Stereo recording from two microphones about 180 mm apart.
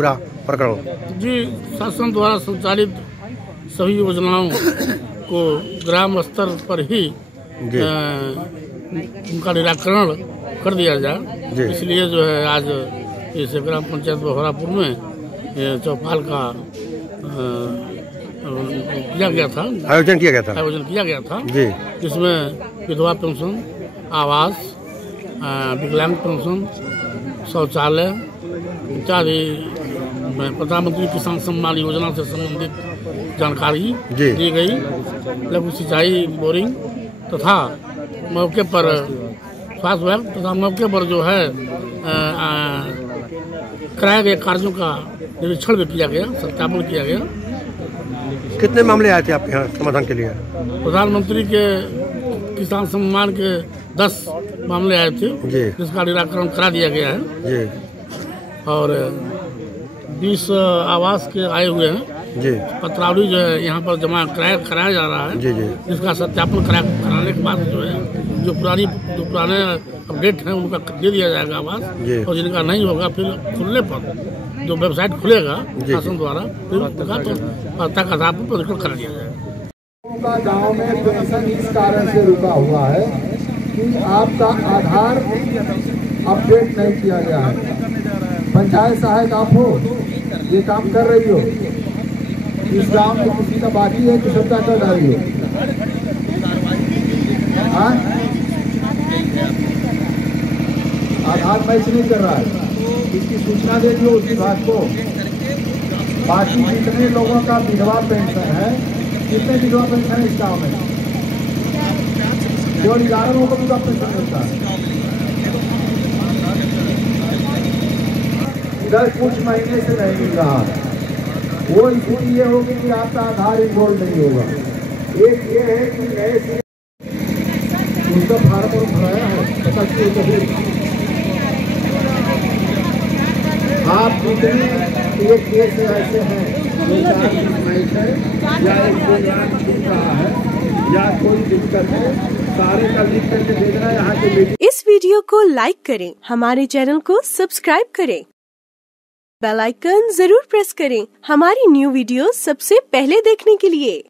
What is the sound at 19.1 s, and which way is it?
A man's voice, centre (ahead or behind).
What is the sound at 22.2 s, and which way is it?
Speech, centre (ahead or behind).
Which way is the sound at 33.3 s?
Centre (ahead or behind).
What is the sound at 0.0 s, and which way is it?
A man's voice, 5° left (ahead or behind).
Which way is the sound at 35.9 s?
Centre (ahead or behind).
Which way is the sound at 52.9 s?
Centre (ahead or behind).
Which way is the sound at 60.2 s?
5° right (ahead or behind).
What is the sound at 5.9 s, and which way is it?
A man's voice, centre (ahead or behind).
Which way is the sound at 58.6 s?
Centre (ahead or behind).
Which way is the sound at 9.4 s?
Centre (ahead or behind).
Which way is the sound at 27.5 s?
Centre (ahead or behind).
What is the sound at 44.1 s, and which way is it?
Speech, centre (ahead or behind).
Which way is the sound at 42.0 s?
Centre (ahead or behind).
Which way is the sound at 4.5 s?
25° right (ahead or behind).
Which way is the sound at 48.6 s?
5° left (ahead or behind).